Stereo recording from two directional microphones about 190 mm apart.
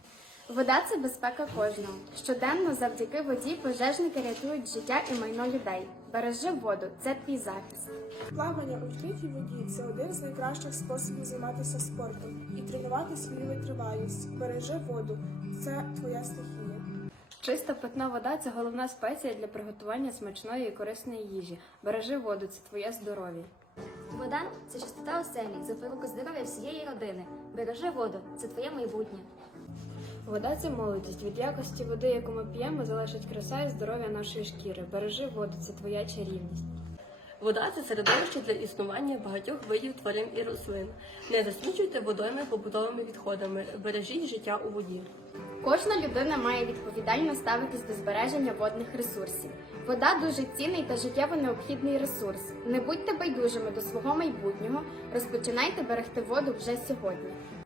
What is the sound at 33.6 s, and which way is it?
A woman's voice, 30° right (ahead or behind).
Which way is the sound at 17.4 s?
5° right (ahead or behind).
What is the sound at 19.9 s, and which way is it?
A woman's voice, 5° right (ahead or behind).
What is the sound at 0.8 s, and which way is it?
A woman's voice, centre (ahead or behind).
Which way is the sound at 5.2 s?
5° right (ahead or behind).